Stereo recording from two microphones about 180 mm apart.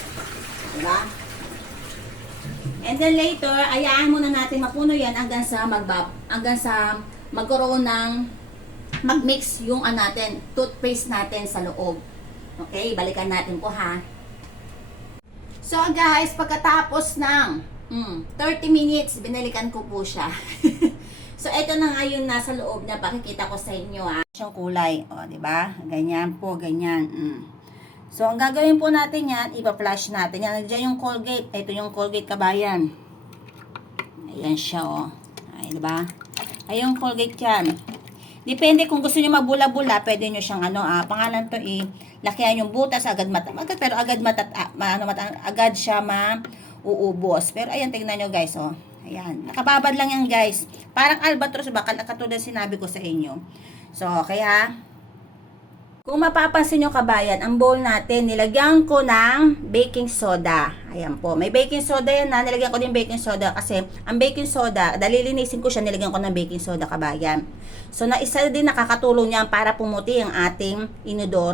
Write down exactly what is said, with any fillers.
Diba? And then later, ayaan muna natin mapuno yan hanggang sa magbab, hanggang sa magkaroon ng mag-mix yung an natin, toothpaste natin sa loob. Okay, balikan natin po ha. So guys, pagkatapos ng mm, thirty minutes, binalikan ko po siya. So ito na nga yung nasa loob na pakikita ko sa inyo ha. Yung kulay, o di ba? Ganyan po, ganyan. Mm. So ang gagawin po natin yan, ipa-flush natin. Yan, nandiyan yung Colgate. Ito yung Colgate kabayan. Ayan siya o. Ay, di ba? Ay yung Colgate yan. Depende kung gusto niyo mabula-bula, pwede niyo siyang ano, ah, pangalan to eh, lakihan yung butas agad mata, agad pero agad mata, ah, ano, mata, agad siya mauubos. Pero ayan, tingnan niyo guys, oh. Ayan, nakababad lang yan guys. Parang albatros ba, katulad sinabi ko sa inyo. So, kaya kung mapapansin nyo kabayan, ang bowl natin, nilagyan ko ng baking soda. Ayan po, may baking soda yan na, nilagyan ko din baking soda kasi ang baking soda, dahil lilinisin ko siya, nilagyan ko ng baking soda kabayan. So, na isa din nakakatulong yan para pumuti ang ating inodoro.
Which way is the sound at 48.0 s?
50° left (ahead or behind).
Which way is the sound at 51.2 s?
Centre (ahead or behind).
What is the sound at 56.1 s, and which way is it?
Speech, 5° right (ahead or behind).